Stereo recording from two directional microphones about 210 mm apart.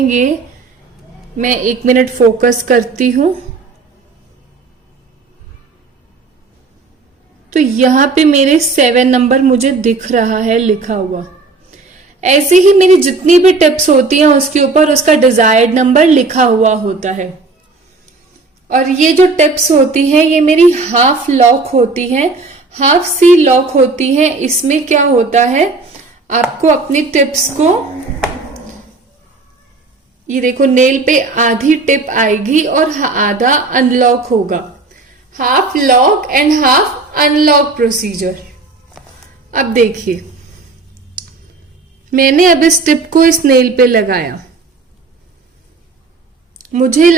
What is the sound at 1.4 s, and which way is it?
A woman's voice, 40° right (ahead or behind).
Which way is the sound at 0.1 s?
35° right (ahead or behind).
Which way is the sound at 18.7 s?
35° right (ahead or behind).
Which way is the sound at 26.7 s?
35° right (ahead or behind).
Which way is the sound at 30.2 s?
40° right (ahead or behind).